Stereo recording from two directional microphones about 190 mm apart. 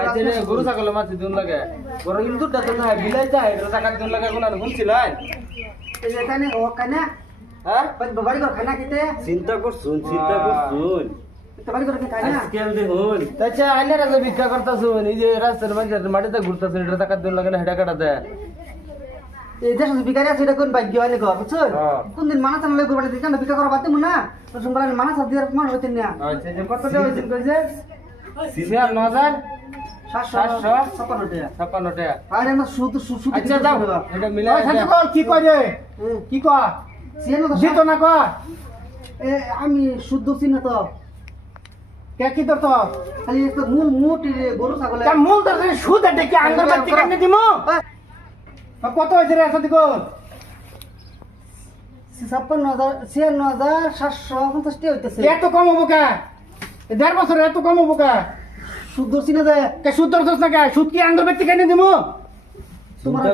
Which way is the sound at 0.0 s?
15° right (ahead or behind).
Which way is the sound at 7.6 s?
15° right (ahead or behind).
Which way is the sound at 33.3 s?
15° right (ahead or behind).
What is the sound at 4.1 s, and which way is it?
A man's voice, 10° right (ahead or behind).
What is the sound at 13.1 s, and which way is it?
A man's voice, 15° right (ahead or behind).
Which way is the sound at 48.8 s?
10° left (ahead or behind).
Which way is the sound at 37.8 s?
10° left (ahead or behind).